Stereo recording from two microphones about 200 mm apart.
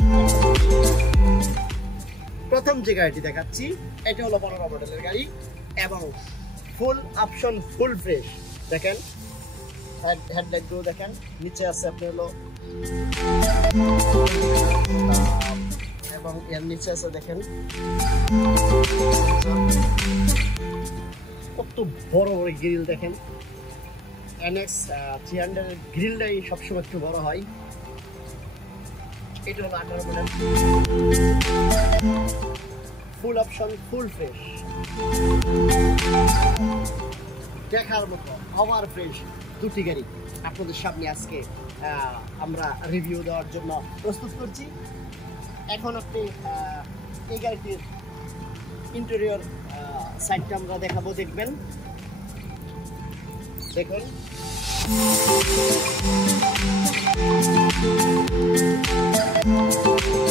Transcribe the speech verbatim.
প্রথম যে গাড়িটি দেখাচ্ছি এটা হলো পনেরো মডেলের গাড়ি এবং ফুল অপশন ফুল ফ্রেশ। দেখেন হেডলাইট গুলো দেখেন, নিচে আছে আপনি হলো এবং এর নিচে আছে দেখেন কত বড় বড় গ্রিল। দেখেন এনএক্স থ্রি হান্ড্রেড এর গ্রিলটাই সবসময় একটু বড় হয়। এটা হলো আঠারো model, full option full fresh, দেখার মতো ওভার ফ্রেশ দুটি গাড়ি আপনাদের সামনে আজকে আমরা রিভিউ দেওয়ার জন্য প্রস্তুত করছি। এখন আপনি এই গাড়িটির ইন্টেরিয়র সাইডটা আমরা দেখাবো, দেখবেন। দেখুন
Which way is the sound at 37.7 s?
55° left (ahead or behind).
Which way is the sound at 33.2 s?
50° left (ahead or behind).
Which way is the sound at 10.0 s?
25° left (ahead or behind).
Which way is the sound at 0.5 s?
Centre (ahead or behind).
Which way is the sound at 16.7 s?
30° left (ahead or behind).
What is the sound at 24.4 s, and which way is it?
Speech, 50° left (ahead or behind).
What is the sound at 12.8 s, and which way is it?
Music, centre (ahead or behind).